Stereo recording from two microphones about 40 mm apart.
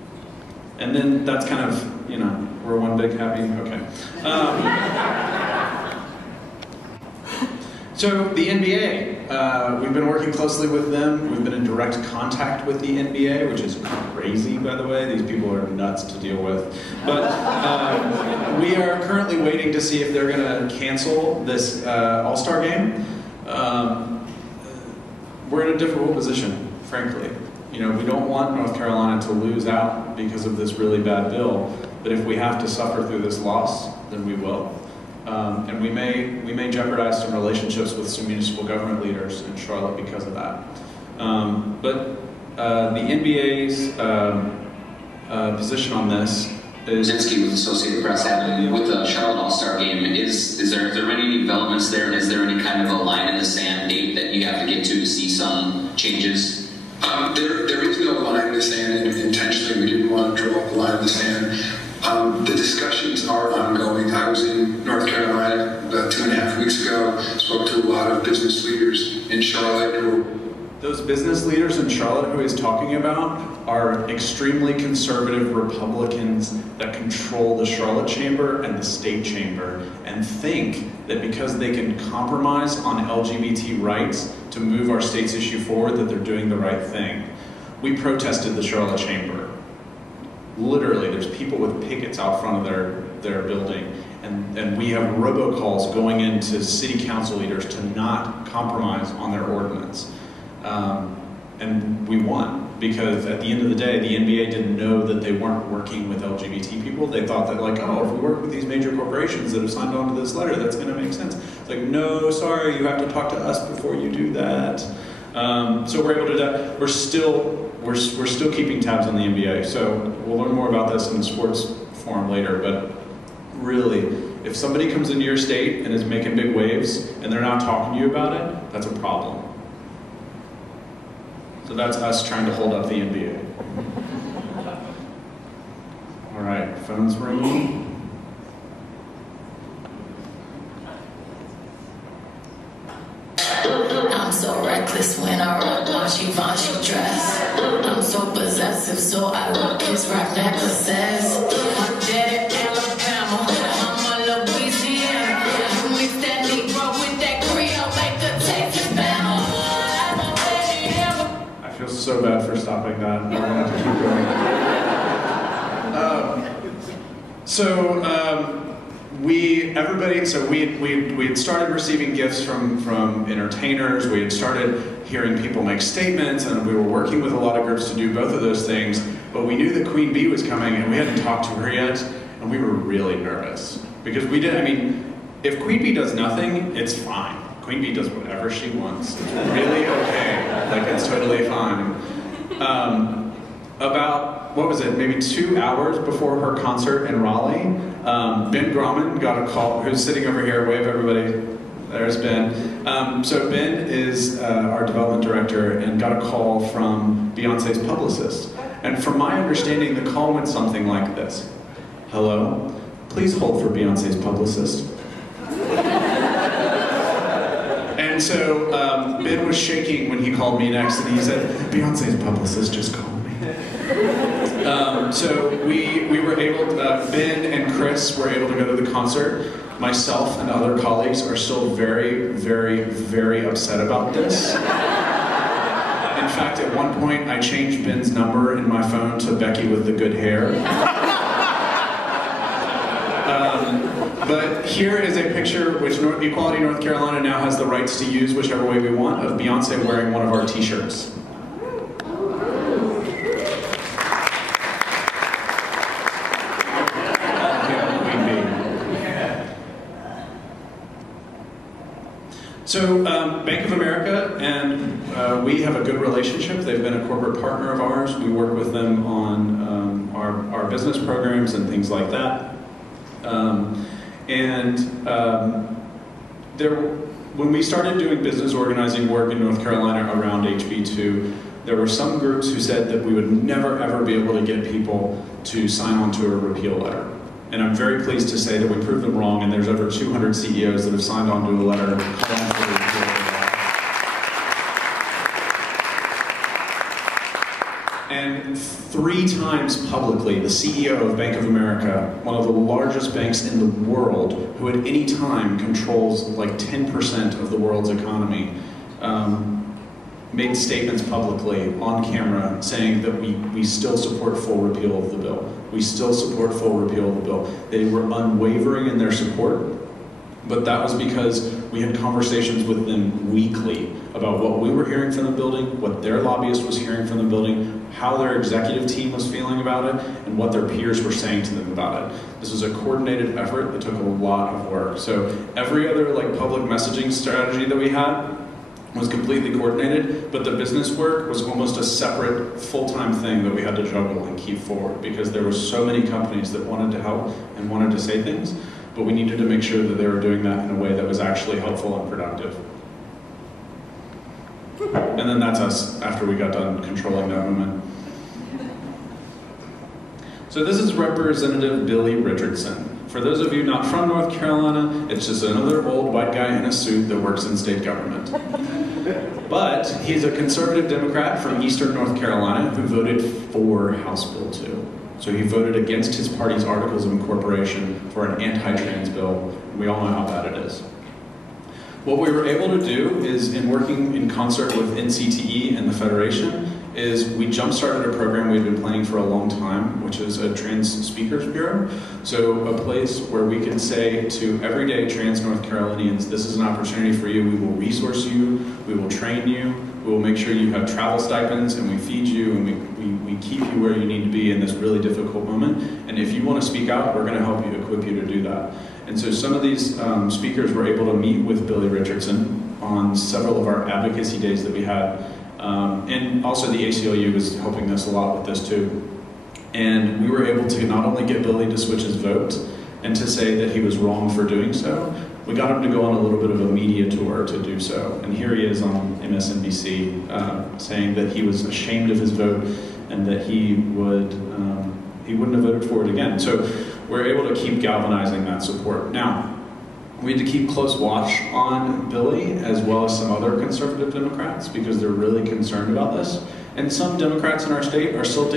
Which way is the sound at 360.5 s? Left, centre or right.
Centre.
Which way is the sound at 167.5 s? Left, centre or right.
Centre.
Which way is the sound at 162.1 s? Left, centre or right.
Centre.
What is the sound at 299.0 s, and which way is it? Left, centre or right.
A man's voice, centre.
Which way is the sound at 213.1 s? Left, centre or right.
Centre.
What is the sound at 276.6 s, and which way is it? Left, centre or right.
A man's voice, centre.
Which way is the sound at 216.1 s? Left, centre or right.
Centre.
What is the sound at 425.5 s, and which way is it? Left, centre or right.
A man's voice, centre.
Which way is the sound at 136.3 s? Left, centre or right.
Centre.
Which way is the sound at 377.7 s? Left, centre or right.
Centre.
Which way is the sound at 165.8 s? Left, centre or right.
Centre.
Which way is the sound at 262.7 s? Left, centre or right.
Centre.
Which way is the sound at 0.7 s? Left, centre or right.
Centre.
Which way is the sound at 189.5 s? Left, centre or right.
Centre.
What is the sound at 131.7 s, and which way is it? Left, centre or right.
A man's voice, centre.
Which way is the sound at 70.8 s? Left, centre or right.
Centre.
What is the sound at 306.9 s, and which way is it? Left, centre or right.
A man's voice, centre.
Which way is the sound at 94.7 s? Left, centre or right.
Centre.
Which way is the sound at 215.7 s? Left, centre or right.
Centre.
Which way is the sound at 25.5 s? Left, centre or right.
Centre.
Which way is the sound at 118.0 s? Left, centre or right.
Centre.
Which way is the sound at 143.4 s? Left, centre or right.
Centre.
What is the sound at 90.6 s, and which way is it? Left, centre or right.
A man's voice, centre.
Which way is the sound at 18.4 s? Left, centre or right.
Centre.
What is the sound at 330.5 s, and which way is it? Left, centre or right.
A man's voice, centre.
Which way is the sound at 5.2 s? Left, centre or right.
Right.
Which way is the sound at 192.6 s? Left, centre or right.
Centre.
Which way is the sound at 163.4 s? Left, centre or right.
Centre.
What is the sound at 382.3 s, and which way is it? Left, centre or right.
A man's voice, centre.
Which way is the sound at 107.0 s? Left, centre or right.
Centre.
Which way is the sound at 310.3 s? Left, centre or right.
Centre.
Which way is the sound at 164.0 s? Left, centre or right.
Centre.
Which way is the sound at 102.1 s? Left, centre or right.
Centre.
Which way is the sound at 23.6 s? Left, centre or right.
Centre.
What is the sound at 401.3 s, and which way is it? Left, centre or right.
A man's voice, centre.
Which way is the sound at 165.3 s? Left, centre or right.
Centre.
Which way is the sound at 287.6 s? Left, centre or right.
Centre.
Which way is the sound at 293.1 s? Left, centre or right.
Left.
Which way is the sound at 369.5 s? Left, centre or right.
Centre.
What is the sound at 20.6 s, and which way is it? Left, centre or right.
A man's voice, centre.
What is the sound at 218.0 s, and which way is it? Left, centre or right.
A man's voice, centre.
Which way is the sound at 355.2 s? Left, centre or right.
Centre.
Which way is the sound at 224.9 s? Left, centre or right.
Centre.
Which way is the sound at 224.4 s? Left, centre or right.
Centre.